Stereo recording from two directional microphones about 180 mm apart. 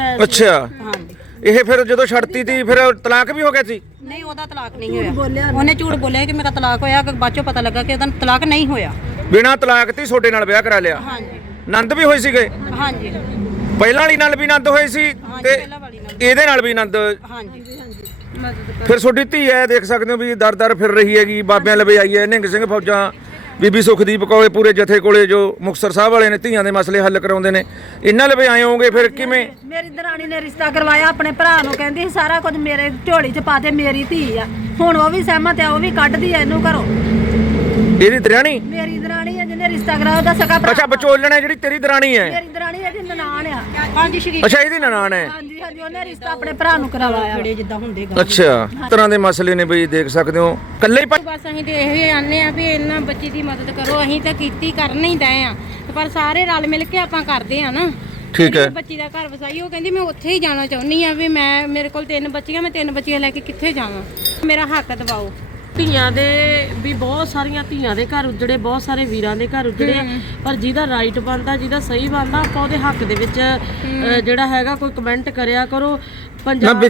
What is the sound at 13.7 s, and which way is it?
Speech, centre (ahead or behind).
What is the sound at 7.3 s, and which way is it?
Speech, 45° left (ahead or behind).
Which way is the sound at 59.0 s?
40° left (ahead or behind).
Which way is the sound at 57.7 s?
35° left (ahead or behind).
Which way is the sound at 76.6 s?
5° right (ahead or behind).